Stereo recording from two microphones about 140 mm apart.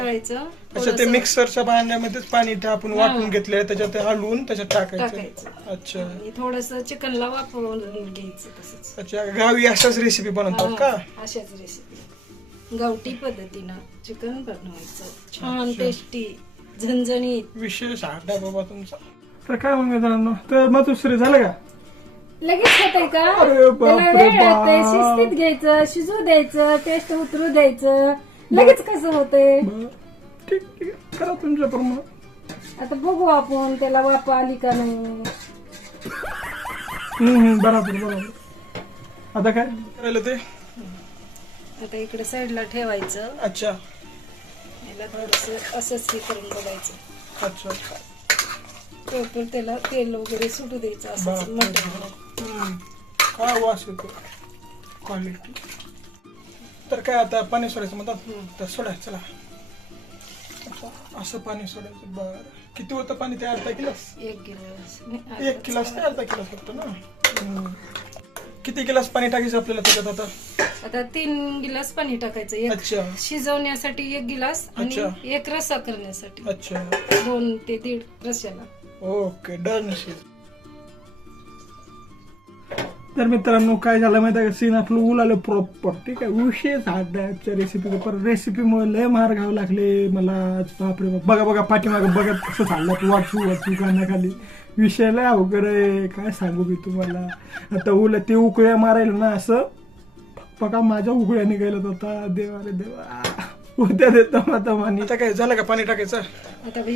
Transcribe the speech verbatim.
अच्छा, ते मिक्सरच्या भांड्यामध्येच पाणी आपण वाटून घेतलंय, त्याच्यात हलवून त्याच्यात टाकायचं. अच्छा, थोडस चिकनला वापरून घ्यायचं तसंच. अच्छा, गावी अशाच रेसिपी बनवतात का? अशाच रेसिपी गावठी पद्धतीनं चिकन बनवायचं, छान टेस्टी झणझणीत. विशेष आटा बाबा तुमचा. तर काय मग मित्रांनो, तर मातोश्री झालं का? लगेच होतंय का? त्याला वेळ लागतंय, शिस्तीत घ्यायचं, शिजू द्यायचं, टेस्ट उतरू द्यायचं. लगेच कसं होतंय? ठीक ठीक करा तुमच्या प्रमाणे. आता बघू आपण त्याला वापा आली का नाही. हम्म बरोबर बरोबर. आता काय करायला ते? आता इकडे साईडला ठेवायचं. अच्छा, याला थोडस असंच हे करून बघायचं. अच्छा, तर त्याला तेल वगैरे सुटू द्यायचं असंच मटण. काय वास येतो, क्वालिटी. तर काय आता पाणी सोडायचं म्हणतात, तर सोडायचं. चला, असं पाणी सोडायचं. बर, किती होतं पाणी? ते अर्धा गिलास. एक गिलास एक गिलास ते अर्धा गिलास होतं ना. किती गिलास पाणी टाकायचं आपल्याला त्याच्यात? आता आता तीन गिलास पाणी टाकायचं. अच्छा, शिजवण्यासाठी एक गिलास आणि एक रस्सा करण्यासाठी. अच्छा, दोन ते दीड रस्स्याला. Okay, done. तर मित्रांनो काय झालं माहिती आहे का, सीन आपलं उलालं प्रॉपर. ठीक आहे, विशेष आड्याच्या रेसिपी. पण रेसिपीमुळे लय मार घ्यावं लागले मला. बापरे, बघा बघा पाठीमागं बघत कसं चाललं, वाचू वाचू कानाखाली. विषय लय अवघड आहे, काय सांगू मी तुम्हाला. आता उल ते उकळ्या मारायला ना, असं बघा माझ्या उकळ्या निघायला होता. देवा रे देवा, उद्या देतो आता. आता काय झालं का पाणी टाकायचं?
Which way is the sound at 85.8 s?
Centre (ahead or behind).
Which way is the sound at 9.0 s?
Centre (ahead or behind).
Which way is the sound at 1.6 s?
15° left (ahead or behind).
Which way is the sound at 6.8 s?
50° left (ahead or behind).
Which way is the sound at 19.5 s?
Centre (ahead or behind).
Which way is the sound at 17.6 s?
5° right (ahead or behind).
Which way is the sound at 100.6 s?
Centre (ahead or behind).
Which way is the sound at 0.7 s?
Centre (ahead or behind).